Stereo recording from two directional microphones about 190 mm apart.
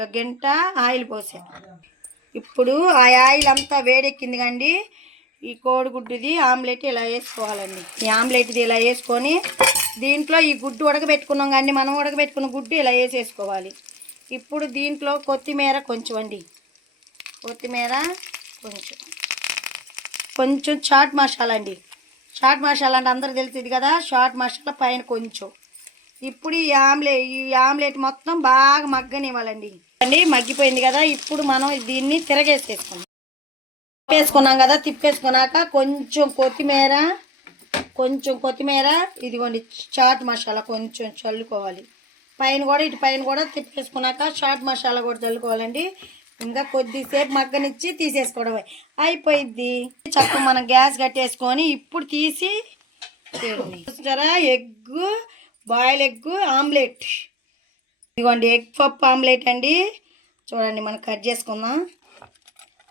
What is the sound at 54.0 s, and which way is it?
A woman's voice, 40° right (ahead or behind).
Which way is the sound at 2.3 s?
40° right (ahead or behind).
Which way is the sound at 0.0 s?
40° right (ahead or behind).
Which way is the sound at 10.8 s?
40° right (ahead or behind).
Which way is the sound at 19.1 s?
15° right (ahead or behind).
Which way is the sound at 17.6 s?
40° right (ahead or behind).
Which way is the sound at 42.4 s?
50° right (ahead or behind).